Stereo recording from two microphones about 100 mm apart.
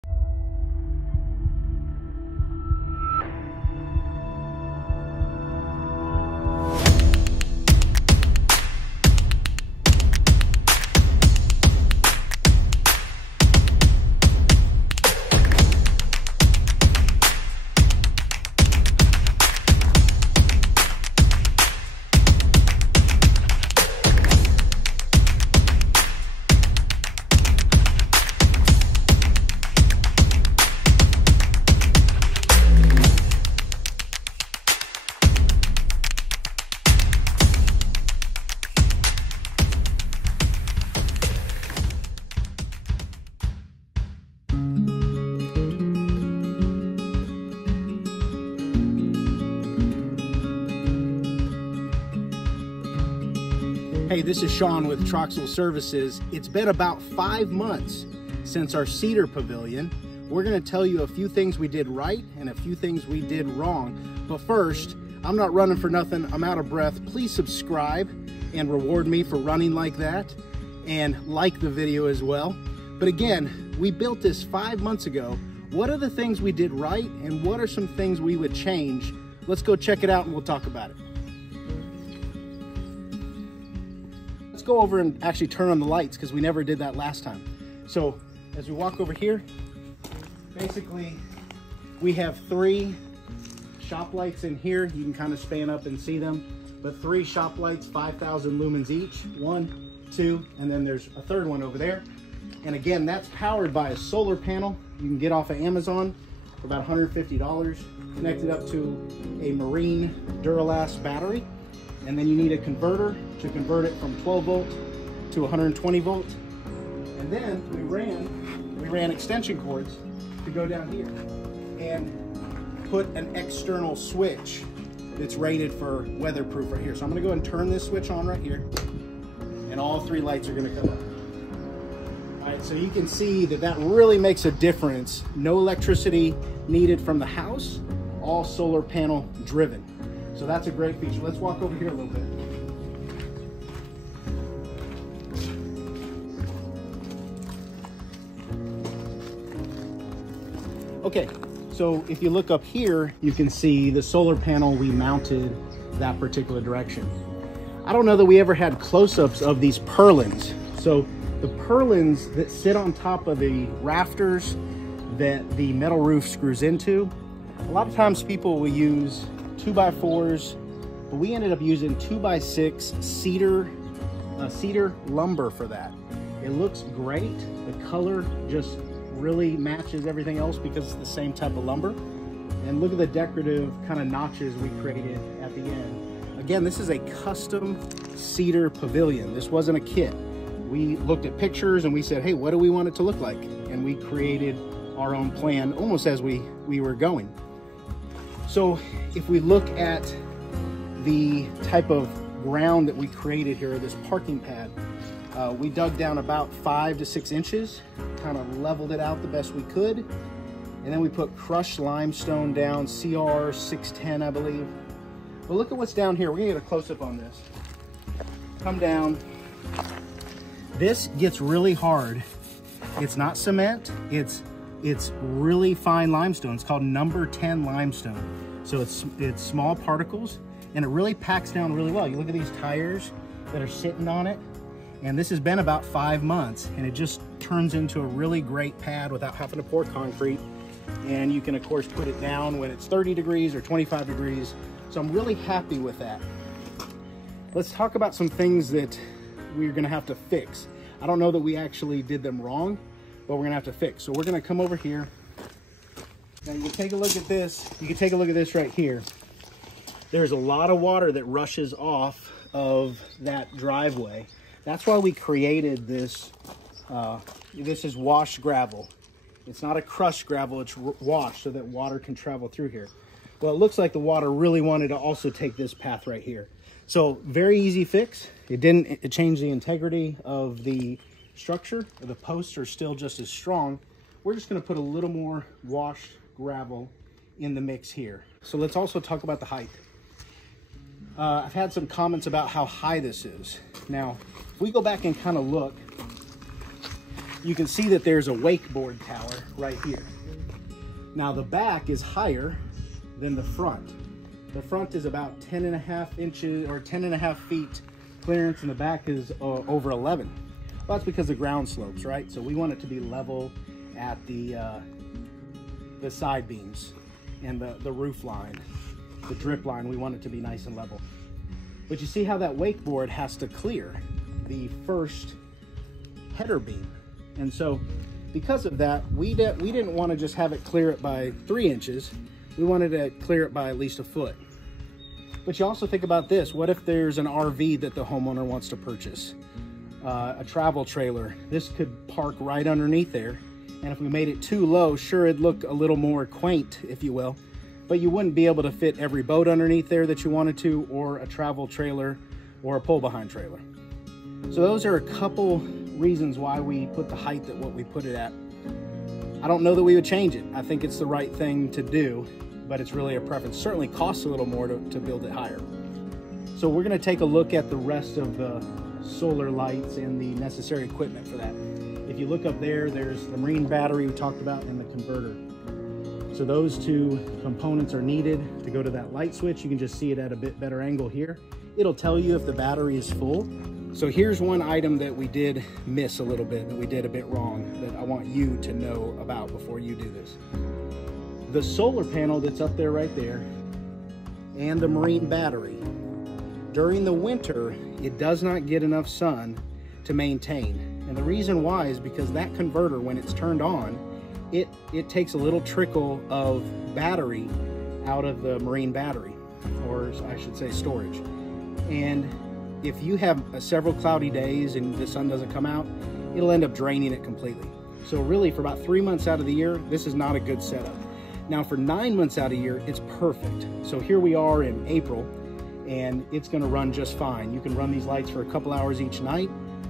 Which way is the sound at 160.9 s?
15° left (ahead or behind).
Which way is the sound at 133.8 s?
5° right (ahead or behind).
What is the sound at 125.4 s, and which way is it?
Speech, 20° left (ahead or behind).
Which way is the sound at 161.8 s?
Centre (ahead or behind).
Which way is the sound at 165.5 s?
Centre (ahead or behind).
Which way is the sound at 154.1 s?
90° right.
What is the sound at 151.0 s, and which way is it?
Speech, centre (ahead or behind).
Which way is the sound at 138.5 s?
5° left (ahead or behind).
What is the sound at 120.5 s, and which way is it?
Speech, 5° left (ahead or behind).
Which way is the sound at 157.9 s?
Centre (ahead or behind).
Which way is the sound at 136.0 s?
Centre (ahead or behind).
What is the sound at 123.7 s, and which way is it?
Speech, 25° left (ahead or behind).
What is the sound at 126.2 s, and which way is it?
Speech, 5° left (ahead or behind).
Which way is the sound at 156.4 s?
35° right (ahead or behind).